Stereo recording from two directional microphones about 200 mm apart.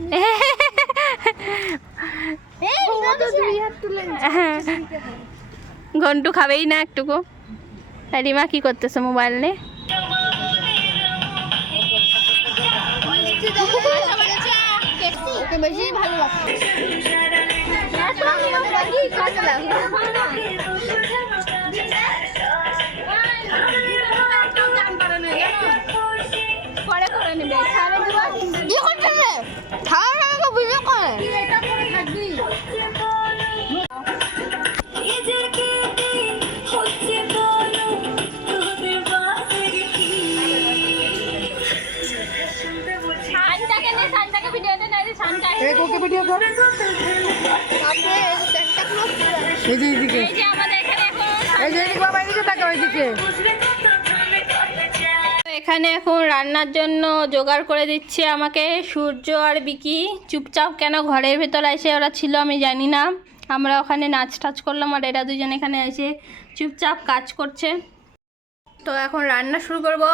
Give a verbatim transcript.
ঘন্টু খাবেই না একটুকু। রিমা কি করতেছে মোবাইল নিয়ে? এখানে এখন রান্নার জন্য জোগাড় করে দিচ্ছে আমাকে সূর্য আর বিকি। চুপচাপ কেন ঘরের ভেতর এসে ওরা ছিল আমি জানি না। আমরা ওখানে নাচ টাচ করলাম আর এরা দুজন এখানে এসে চুপচাপ কাজ করছে। তো এখন রান্না শুরু করব।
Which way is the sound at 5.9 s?
5° left (ahead or behind).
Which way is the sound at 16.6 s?
40° left (ahead or behind).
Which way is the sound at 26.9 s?
55° right (ahead or behind).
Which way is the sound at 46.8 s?
40° left (ahead or behind).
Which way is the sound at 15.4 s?
30° left (ahead or behind).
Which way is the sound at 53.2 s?
30° left (ahead or behind).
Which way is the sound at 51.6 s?
10° left (ahead or behind).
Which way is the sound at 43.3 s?
30° right (ahead or behind).